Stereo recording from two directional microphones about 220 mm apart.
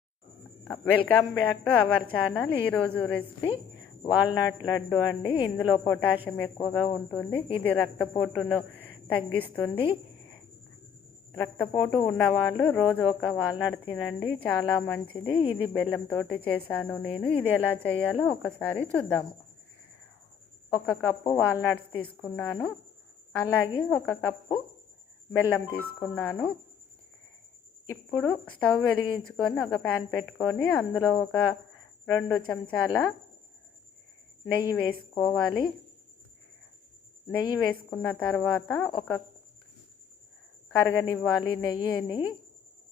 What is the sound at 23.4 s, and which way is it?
A woman's voice, 20° left (ahead or behind).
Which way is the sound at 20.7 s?
15° left (ahead or behind).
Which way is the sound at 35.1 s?
5° left (ahead or behind).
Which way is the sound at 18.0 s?
5° left (ahead or behind).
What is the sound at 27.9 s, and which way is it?
A woman's voice, 5° left (ahead or behind).